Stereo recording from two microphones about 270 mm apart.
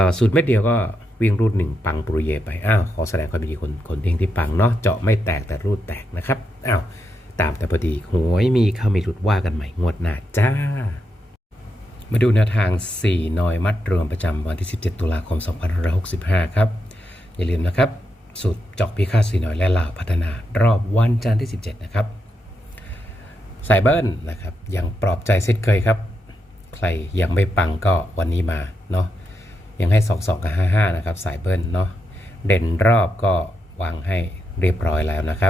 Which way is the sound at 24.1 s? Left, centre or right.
Centre.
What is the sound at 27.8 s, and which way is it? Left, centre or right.
Speech, left.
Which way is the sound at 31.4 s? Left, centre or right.
Left.